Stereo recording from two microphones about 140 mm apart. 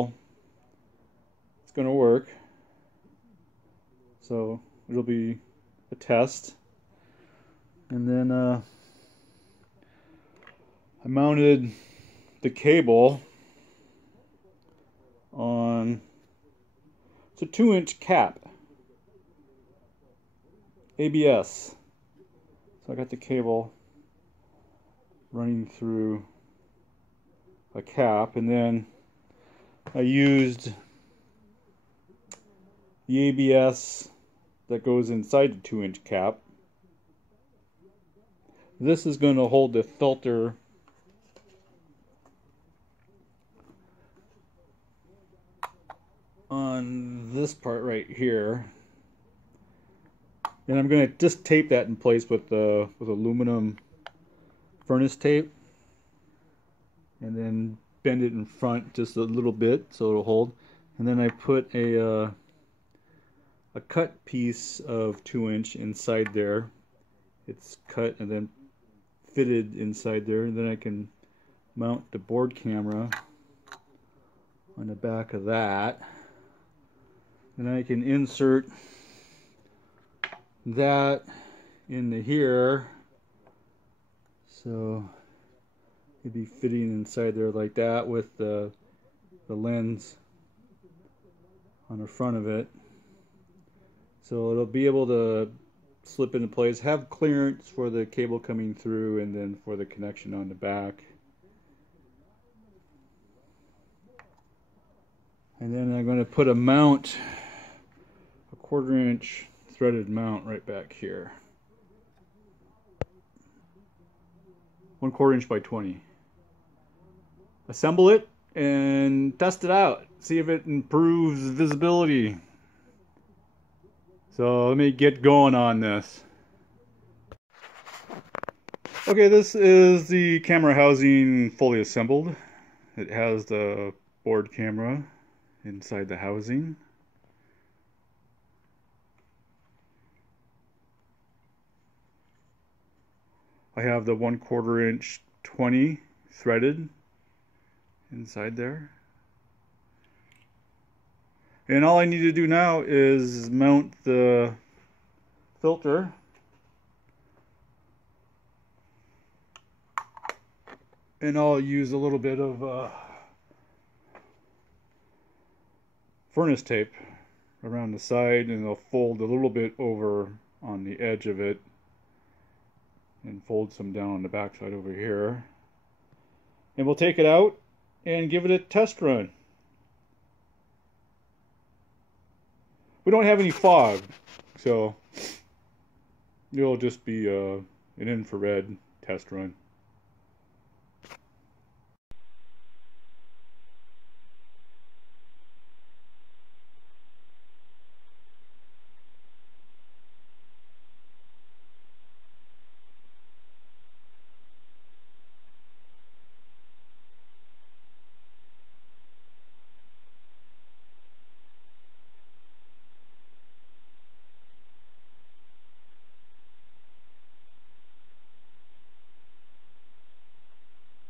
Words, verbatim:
it's going to work. So it'll be a test. And then uh, I mounted the cable on, it's a two inch cap, A B S. So I got the cable running through a cap, and then I used the A B S that goes inside the two inch cap. This is going to hold the filter on this part right here, and I'm going to just tape that in place with the with aluminum furnace tape, and then bend it in front just a little bit so it'll hold. And then I put a uh, a cut piece of two inch inside there. It's cut and then fitted inside there, and then I can mount the board camera on the back of that. And I can insert that into here, so it'd be fitting inside there like that with the, the lens on the front of it. So it'll be able to slip into place, have clearance for the cable coming through, and then for the connection on the back. And then I'm going to put a mount, a quarter inch threaded mount right back here. One quarter inch by twenty. Assemble it and test it out. See if it improves visibility. So let me get going on this. Okay, this is the camera housing fully assembled. It has the board camera inside the housing. I have the one quarter inch twenty threaded inside there. And all I need to do now is mount the filter. And I'll use a little bit of uh, furnace tape around the side, and I'll fold a little bit over on the edge of it and fold some down on the back side over here. And we'll take it out and give it a test run. We don't have any fog, so it'll just be uh, an infrared test run.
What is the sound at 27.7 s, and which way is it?
Speech, 15° right (ahead or behind).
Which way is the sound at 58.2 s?
30° right (ahead or behind).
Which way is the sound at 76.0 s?
40° right (ahead or behind).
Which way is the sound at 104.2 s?
5° right (ahead or behind).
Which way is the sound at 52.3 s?
25° right (ahead or behind).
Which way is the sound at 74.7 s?
25° right (ahead or behind).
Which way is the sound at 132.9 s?
15° right (ahead or behind).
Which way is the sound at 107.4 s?
40° right (ahead or behind).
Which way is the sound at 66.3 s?
30° right (ahead or behind).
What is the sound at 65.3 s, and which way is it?
Speech, 30° right (ahead or behind).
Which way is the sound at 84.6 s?
25° right (ahead or behind).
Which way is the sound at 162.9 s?
15° right (ahead or behind).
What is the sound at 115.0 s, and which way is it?
Speech, centre (ahead or behind).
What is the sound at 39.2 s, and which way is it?
Speech, 30° right (ahead or behind).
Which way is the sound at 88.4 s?
25° right (ahead or behind).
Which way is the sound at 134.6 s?
25° right (ahead or behind).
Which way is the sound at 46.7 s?
25° right (ahead or behind).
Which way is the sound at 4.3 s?
25° right (ahead or behind).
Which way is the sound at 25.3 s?
20° right (ahead or behind).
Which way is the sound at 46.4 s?
35° right (ahead or behind).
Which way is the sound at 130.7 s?
15° right (ahead or behind).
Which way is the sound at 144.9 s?
Centre (ahead or behind).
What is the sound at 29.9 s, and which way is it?
Speech, 5° right (ahead or behind).